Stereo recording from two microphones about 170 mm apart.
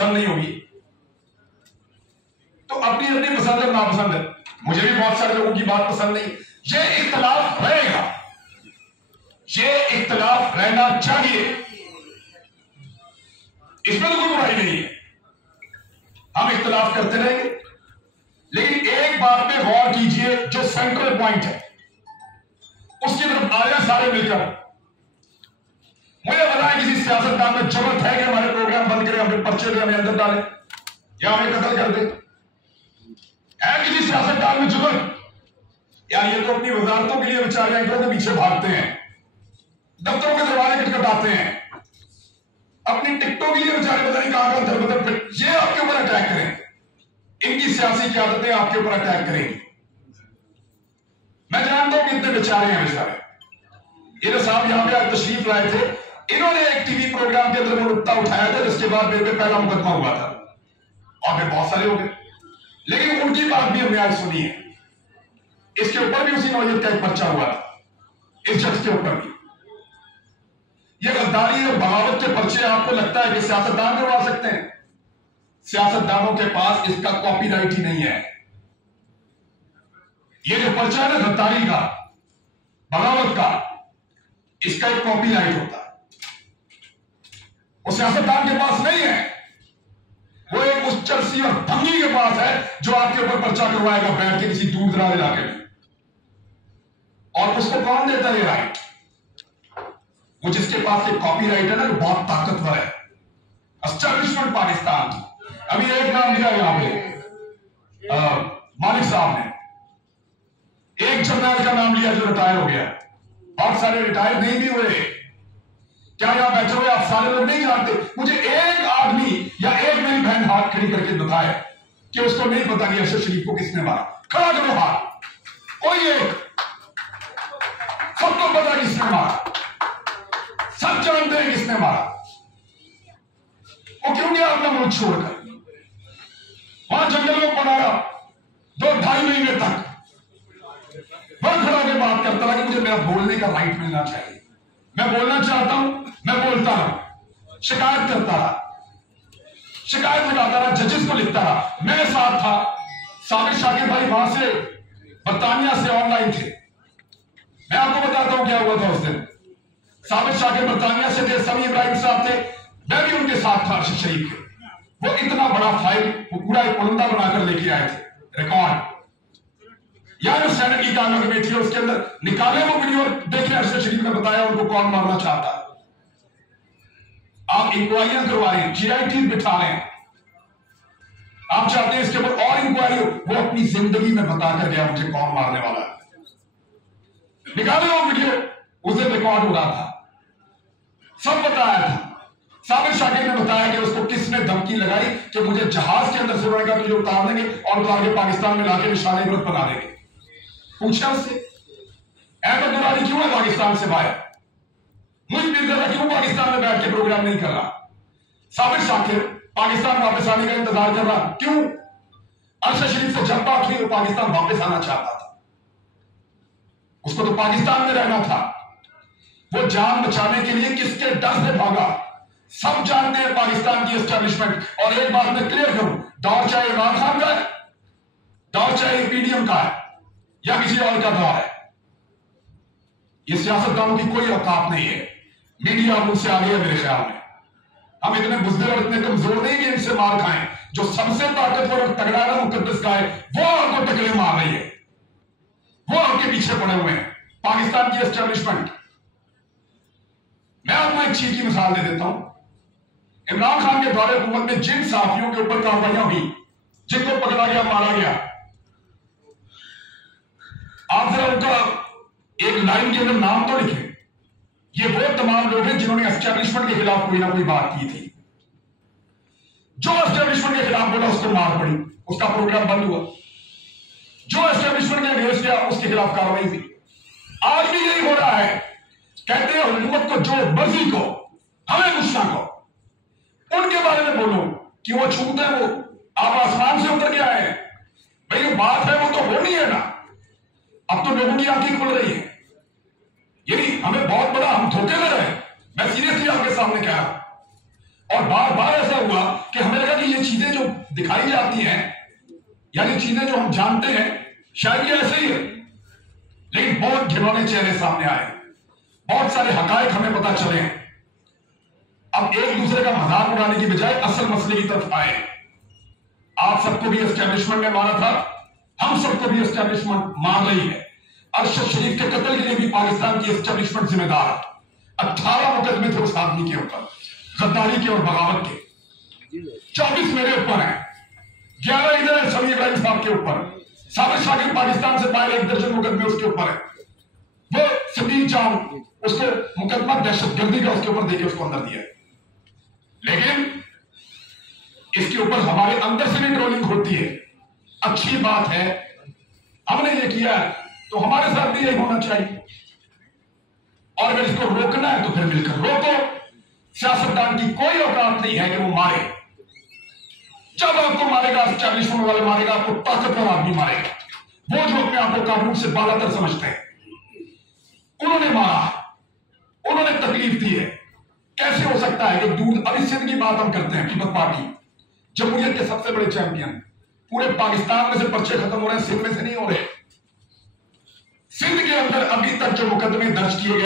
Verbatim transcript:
नहीं होगी। तो अपनी अपनी पसंद और नापसंद है, मुझे भी बहुत सारे लोगों की बात पसंद नहीं, ये इख्तलाफ रहेगा, ये इख्तलाफ रहना चाहिए, इसमें तो कोई बुराई नहीं है, हम इख्तलाफ करते रहेंगे। लेकिन एक बात पे गौर कीजिए, जो सेंट्रल पॉइंट है उसकी तरफ आ जाए सारे मिलकर। मुझे पता है किसी सियासतदान में जरूरत है कि हमारे प्रोग्राम बंद करें, हमें पर्चे दें, हमें अंदर डालें या हमें कत्ल कर दें, है किसी सियासतदान में जरूरत? यार ये तो अपनी वजारतों के लिए बेचारे एंकरों के पीछे भागते हैं, दफ्तरों के दरवाजे खटखटाते हैं, अपनी टिकटों के लिए बेचारे पता नहीं कहां कहां दर बदर, ये आपके ऊपर अटैक करें, इनकी सियासी क़यादतें आपके ऊपर अटैक करेंगी। मैं जानता हूं कितने बेचारे हैं बेचारे। ये जो साहब यहां पे आज तशरीफ लाए थे, इन्होंने एक टीवी प्रोग्राम के अंदर वो नुक्ता उठाया था जिसके बाद मेरे पे पहला मुकदमा हुआ था, और फिर बहुत सारे हो गए, लेकिन उनकी बात भी हमने आज सुनी है। इसके ऊपर भी उसी नौजवान का एक पर्चा हुआ था, इस शख्स के ऊपर भी। ये गद्दारी और बगावत के पर्चे आपको लगता है कि सियासतदान करवा सकते हैं? सियासतदानों के पास इसका कॉपीराइट ही नहीं है। ये जो पर्चा है ना गद्दारी का, बगावत का, इसका एक कॉपीराइट होता है, वो सियासतदान के पास नहीं है, वो एक उस चरसी और भंगी के पास है जो आपके ऊपर पर्चा करवाएगा बैठ के किसी दूर दराज इलाके में। और उसको कौन देता है ये राइट? वो जिसके पास ये कॉपीराइट है ना, जो बहुत ताकतवर है, एस्टैब्लिशमेंट पाकिस्तान। अभी एक नाम लिया यहां पे आ, मालिक साहब ने, एक जर्नल का नाम लिया जो रिटायर हो गया, बहुत सारे रिटायर नहीं भी हुए। क्या यहां बैठे हुए आप सारे लोग नहीं जानते? मुझे एक आदमी या एक मेरी बहन हाथ खड़ी करके बताए कि उसको नहीं पता कि अरशद शरीफ को किसने मारा। खड़ा करो हाथ, कोई एक, सबको पता किसने मारा, सब जानते हैं किसने मारा। वो क्यों गया अपना मुल्क छोड़कर? वहां जंगल में पड़ा रहा दो ढाई महीने तक, वहां खड़ा के बात करता रहा कि मुझे मेरा बोलने का राइट मिलना चाहिए, मैं बोलना चाहता हूं, मैं बोलता रहा, शिकायत करता रहा, शिकायत लगाता रहा, जजेस को लिखता रहा। मैं साथ था, साबिर शाकिर भाई वहां से बरतानिया से ऑनलाइन थे। मैं आपको बताता हूं क्या हुआ था उस दिन। साबिर शाकिर बरतानिया से थे, समी इब्राहिम साहब थे, मैं भी उनके साथ था अरशद शरीफ के। वो इतना बड़ा फाइल वो पूरा एक पुलंदा बनाकर लेके आए थे, रिकॉर्ड। यार सेनेट की कानून कमेटी है, उसके अंदर निकाले वो वीडियो, देखिए अरशद शरीफ ने बताया उनको कौन मारना चाहता है। आप इंक्वायरियां करवा रहे हैं, जीआईटी बिठा रहे हैं, आप चाहते हैं इसके ऊपर और इंक्वायरी हो। वो अपनी जिंदगी में बताकर गया मुझे कौन मारने वाला है। निकाले वो वीडियो, उस दिन रिकॉर्ड हो रहा था, सब बताया था। साबिर शाकिर ने बताया कि उसको किसने धमकी लगाई कि मुझे जहाज के अंदर से उड़ेगा तुझे उतार देंगे और उतार के पाकिस्तान में लाके निशाने इबरत बना देंगे। पूछा उससे, अहमद दुरानी क्यों है पाकिस्तान से बाहर? मुझ मिर्जा क्यों पाकिस्तान में बैठ के प्रोग्राम नहीं कर रहा? साबिर शाकिर पाकिस्तान वापस आने का इंतजार कर रहा, क्यों? अरशद शरीफ से जब बात हुई वो पाकिस्तान वापस आना चाहता था, उसको तो पाकिस्तान में रहना था। वो जान बचाने के लिए किसके डर से भागा? सब जानते हैं पाकिस्तान की एस्टेब्लिशमेंट। और एक बात मैं क्लियर करूं, दौर चाहे इमरान खान का है, दौर चाहे पीडीएम का है या किसी और का दौर है, ये सियासतदानों की कोई औकात नहीं है। मीडिया मुझसे आगे है मेरे ख्याल में। हम इतने बुज़दिल और इतने कमजोर नहीं कि इनसे मार खाएं। जो सबसे ताकतवर और तगड़ा है मुकद्दस का है, वो आपको टकरे मार रही है, वो आपके पीछे पड़े हुए हैं, पाकिस्तान की एस्टेब्लिशमेंट। मैं आपको एक चीज की मिसाल दे देता हूं। इमरान खान के दौरे हुकूमत में जिन साथियों के ऊपर कार्रवाइयां हुई, जिनको पकड़ा गया, मारा गया, आप जरा उनका एक लाइन के अंदर नाम तो लिखें। ये वो तमाम लोग हैं जिन्होंने एस्टेब्लिशमेंट के खिलाफ कोई ना कोई बात की थी। जो एस्टेब्लिशमेंट के खिलाफ बोला उसको मार पड़ी, उसका प्रोग्राम बंद हुआ। जो एस्टेब्लिशमेंट के अगेंस्ट गया उसके खिलाफ कार्रवाई हुई। आज भी यही हो रहा है। कहते हैं हुकूमत को जो मर्जी को, हमें गुस्सा को, उनके बारे में बोलो कि वो छूट है, वो आप आसमान से उतर के आए हैं। भाई ये बात है वो तो होनी है ना। अब तो लोगों की आंखें खुल रही है। यही हमें बहुत बड़ा, हम धोखे में रहे। मैं सीरियसली आपके सामने कहा, और बार बार ऐसा हुआ कि हमें लगा कि ये चीजें जो दिखाई जाती हैं या ये चीजें जो हम जानते हैं शायद ये ऐसे ही है, लेकिन बहुत घिनौने चेहरे सामने आए, बहुत सारे हकायक हमें पता चले। अब एक दूसरे का मजाक उड़ाने की बजाय असल मसले की तरफ आए। आप सबको भी एस्टेब्लिशमेंट ने मारा था, हम सबको भी एस्टेब्लिशमेंट मार रही है। अरशद शरीफ के कत्ल के लिए भी पाकिस्तान की एस्टेब्लिशमेंट जिम्मेदार है। अट्ठारह मुकदमे थे उस आदमी के ऊपर, गद्दारी के और बगावत के। चौबीस मेरे ऊपर हैं, ग्यारह इधर है समीर इब्राहिम साहब के ऊपर। साबिर शाकिर पाकिस्तान से बाहर एक दर्जन मुकदमे उसके ऊपर है। वो समीर जान, उसको मुकदमा दहशतगर्दी का उसके ऊपर देके उसको अंदर दिया। लेकिन इसके ऊपर हमारे अंदर से भी ट्रोलिंग होती है। अच्छी बात है, हमने ये किया है तो हमारे साथ भी यही होना चाहिए। और अगर इसको रोकना है तो फिर मिलकर रोको। सियासतदान की कोई औकात नहीं है कि वो मारे। जब आपको मारेगा एस्टेब्लिशमेंट वाले मारेगा, आपको ताकतवर आदमी मारेगा। वो जो अपने आप को कानून से बालातर समझते हैं, उन्होंने मारा, उन्होंने तकलीफ दी है। कैसे हो सकता है कि दूर, अभी सिंध की बात हम करते हैं, पीपल्स पार्टी जमहूरियत के सबसे बड़े चैंपियन, पूरे पाकिस्तान में से पर्चे खत्म हो रहे हैं, सिंध में से नहीं हो रहे। सिंध के अंदर अभी तक जो मुकदमे दर्ज किए गए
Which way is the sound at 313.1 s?
30° right (ahead or behind).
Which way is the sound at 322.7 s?
30° right (ahead or behind).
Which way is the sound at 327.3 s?
30° right (ahead or behind).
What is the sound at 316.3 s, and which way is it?
A man's voice, 30° right (ahead or behind).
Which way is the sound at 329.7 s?
30° right (ahead or behind).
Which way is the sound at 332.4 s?
30° right (ahead or behind).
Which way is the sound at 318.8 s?
30° right (ahead or behind).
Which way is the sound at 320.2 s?
30° right (ahead or behind).